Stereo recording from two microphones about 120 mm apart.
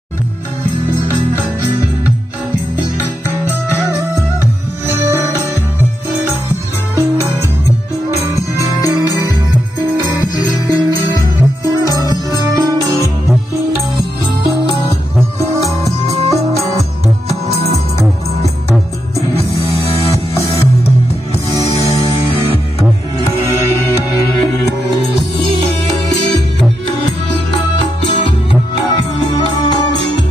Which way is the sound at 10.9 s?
35° left (ahead or behind).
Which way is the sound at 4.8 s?
20° right (ahead or behind).